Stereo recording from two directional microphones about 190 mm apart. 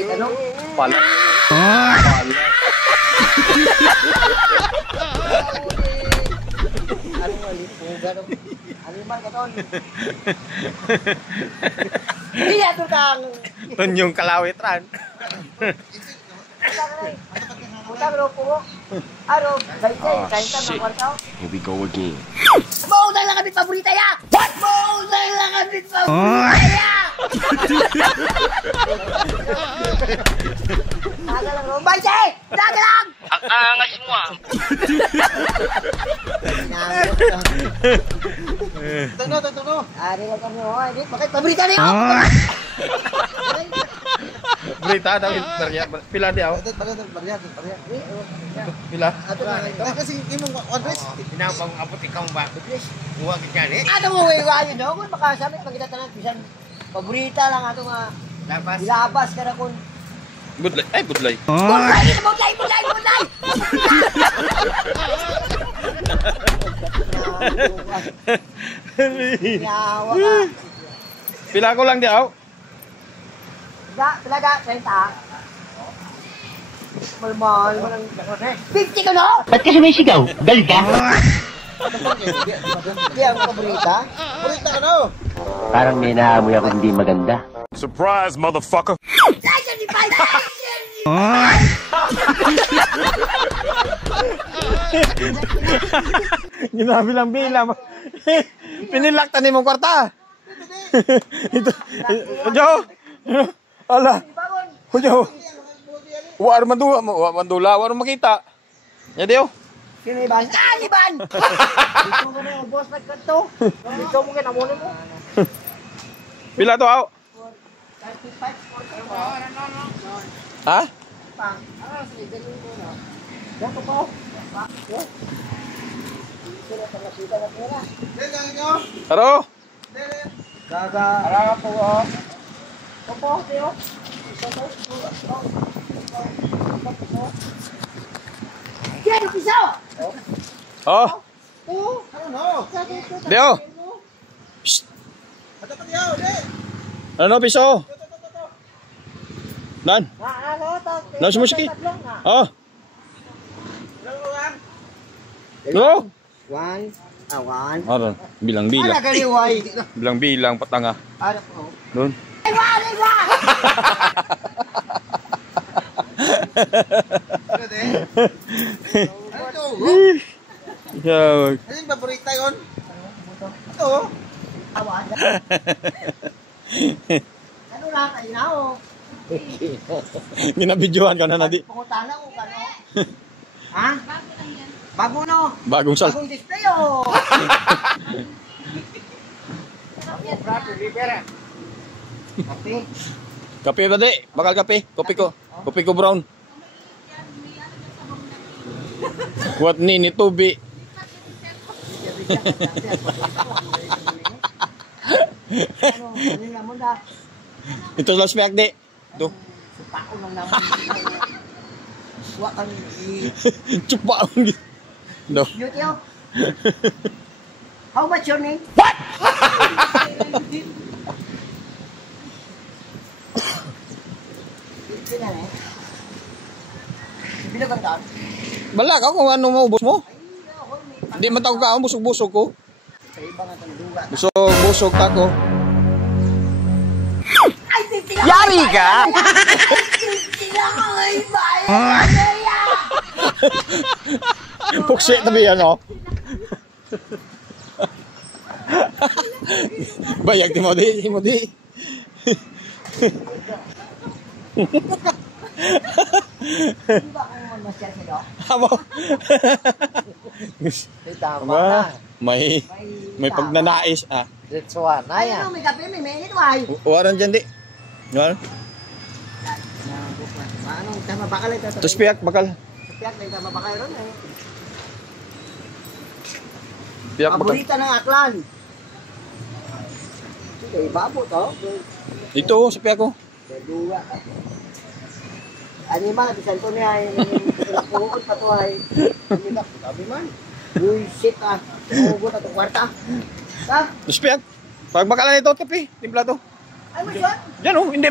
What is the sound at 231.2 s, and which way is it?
A man's voice, 30° right (ahead or behind).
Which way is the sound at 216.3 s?
25° right (ahead or behind).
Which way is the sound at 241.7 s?
Centre (ahead or behind).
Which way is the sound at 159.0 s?
5° right (ahead or behind).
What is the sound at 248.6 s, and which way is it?
Speech, 25° right (ahead or behind).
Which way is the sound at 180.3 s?
35° right (ahead or behind).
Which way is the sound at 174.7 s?
15° right (ahead or behind).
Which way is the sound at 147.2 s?
30° right (ahead or behind).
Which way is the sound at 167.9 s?
15° right (ahead or behind).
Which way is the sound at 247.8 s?
30° right (ahead or behind).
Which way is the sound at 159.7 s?
15° right (ahead or behind).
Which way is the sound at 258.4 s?
35° right (ahead or behind).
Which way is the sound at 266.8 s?
45° right (ahead or behind).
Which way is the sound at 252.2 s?
30° right (ahead or behind).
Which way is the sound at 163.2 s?
Centre (ahead or behind).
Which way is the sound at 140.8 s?
10° right (ahead or behind).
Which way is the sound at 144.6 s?
30° right (ahead or behind).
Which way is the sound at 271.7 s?
55° right (ahead or behind).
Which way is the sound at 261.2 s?
15° right (ahead or behind).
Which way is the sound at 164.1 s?
20° right (ahead or behind).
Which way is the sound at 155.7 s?
25° right (ahead or behind).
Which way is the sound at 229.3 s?
30° right (ahead or behind).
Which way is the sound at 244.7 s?
25° right (ahead or behind).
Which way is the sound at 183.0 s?
25° right (ahead or behind).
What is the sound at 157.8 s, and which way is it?
Speech, 20° right (ahead or behind).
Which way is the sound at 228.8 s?
30° right (ahead or behind).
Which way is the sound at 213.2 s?
30° right (ahead or behind).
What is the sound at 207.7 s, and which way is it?
Speech, 35° right (ahead or behind).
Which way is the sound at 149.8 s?
25° right (ahead or behind).